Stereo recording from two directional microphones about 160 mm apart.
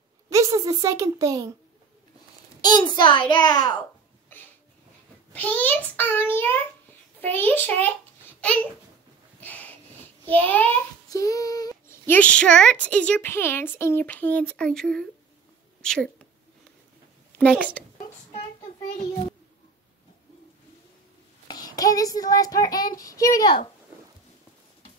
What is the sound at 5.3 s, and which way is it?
A child's voice, 10° left (ahead or behind).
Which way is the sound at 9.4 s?
10° left (ahead or behind).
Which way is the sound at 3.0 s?
30° left (ahead or behind).